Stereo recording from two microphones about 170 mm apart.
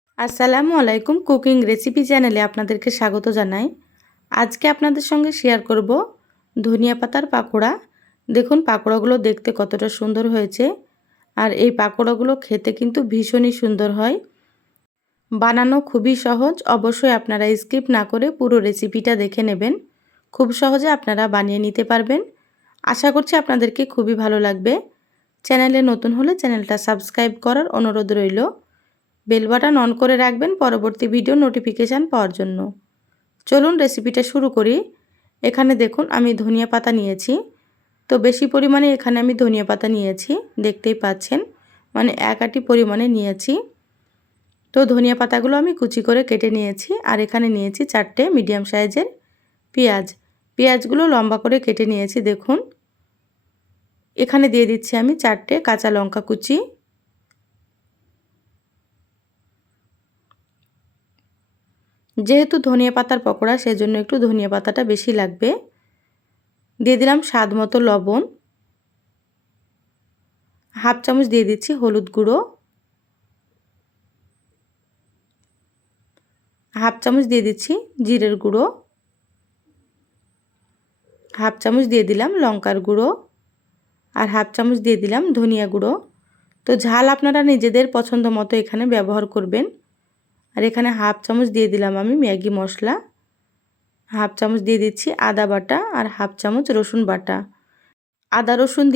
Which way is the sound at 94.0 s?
15° left (ahead or behind).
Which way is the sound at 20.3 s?
15° left (ahead or behind).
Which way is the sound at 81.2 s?
15° left (ahead or behind).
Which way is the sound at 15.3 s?
20° left (ahead or behind).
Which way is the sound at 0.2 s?
15° left (ahead or behind).